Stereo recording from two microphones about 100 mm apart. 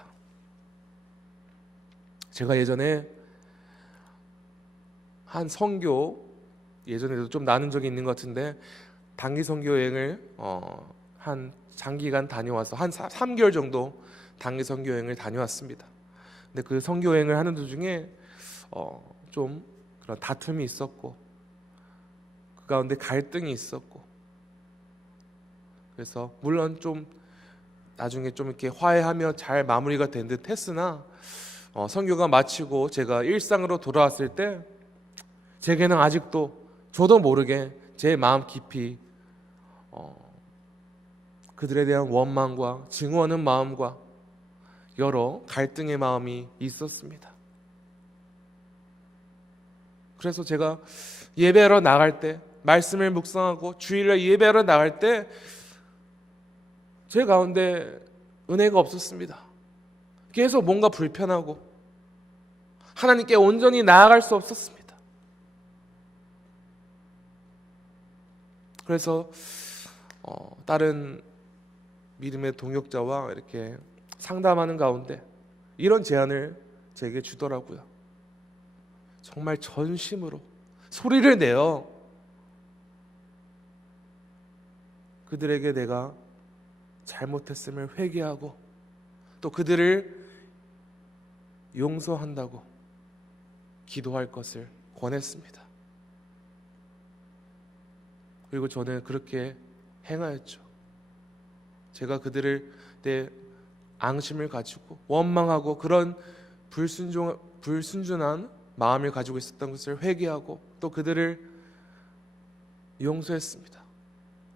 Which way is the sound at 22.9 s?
25° right (ahead or behind).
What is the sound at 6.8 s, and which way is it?
A man's voice, 10° right (ahead or behind).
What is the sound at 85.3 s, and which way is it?
A man's voice, 20° right (ahead or behind).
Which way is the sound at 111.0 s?
15° right (ahead or behind).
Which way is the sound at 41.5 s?
25° right (ahead or behind).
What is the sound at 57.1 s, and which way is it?
A man's voice, 20° right (ahead or behind).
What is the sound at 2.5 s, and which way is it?
A man's voice, 30° right (ahead or behind).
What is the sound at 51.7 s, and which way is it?
A man's voice, 15° left (ahead or behind).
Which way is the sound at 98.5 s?
15° right (ahead or behind).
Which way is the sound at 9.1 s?
20° left (ahead or behind).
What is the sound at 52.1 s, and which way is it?
A man's voice, 5° left (ahead or behind).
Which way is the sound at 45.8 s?
Centre (ahead or behind).